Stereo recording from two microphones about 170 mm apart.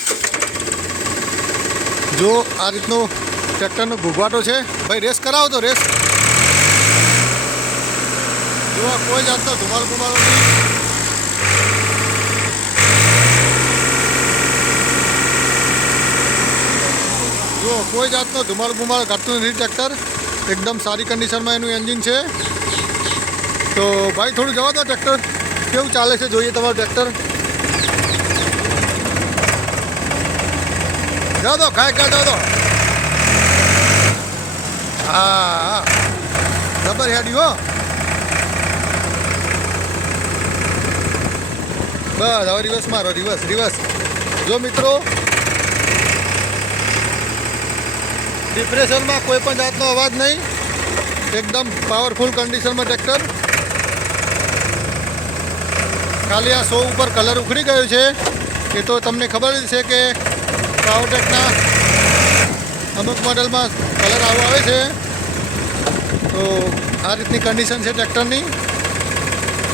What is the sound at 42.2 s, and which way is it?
Speech, 10° left (ahead or behind).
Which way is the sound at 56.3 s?
5° left (ahead or behind).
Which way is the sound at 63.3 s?
Centre (ahead or behind).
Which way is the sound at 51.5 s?
15° left (ahead or behind).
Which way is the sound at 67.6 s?
Centre (ahead or behind).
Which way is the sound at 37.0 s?
15° left (ahead or behind).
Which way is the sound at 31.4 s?
15° left (ahead or behind).